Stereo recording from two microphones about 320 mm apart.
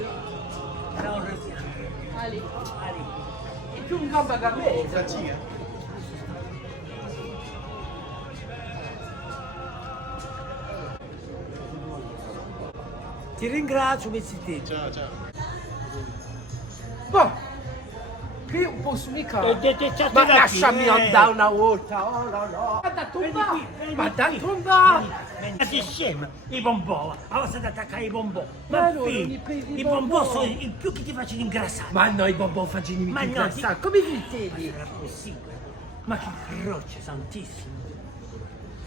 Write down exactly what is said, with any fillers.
Ali. Ali. È più un gamba gambese. La zia. Ti ringrazio, Mezziti. Ciao, ciao. Boh, qui un po' su mica. Ma lasciami andare una volta. Oh no no. Vada a tombare. Vada a tombare. Sei scema, i bonbon, allora state attaccare i bonbon. Ma qui, i bonbon sono il più che ti facciano ingrassare. Ma no, i bonbon facciano ingrassare. Come vi vedi? Ma sarà possibile? Ma che croce santissimo.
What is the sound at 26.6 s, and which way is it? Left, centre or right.
A man's voice, centre.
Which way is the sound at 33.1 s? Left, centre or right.
Centre.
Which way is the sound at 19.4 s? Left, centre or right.
Centre.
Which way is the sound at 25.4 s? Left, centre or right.
Left.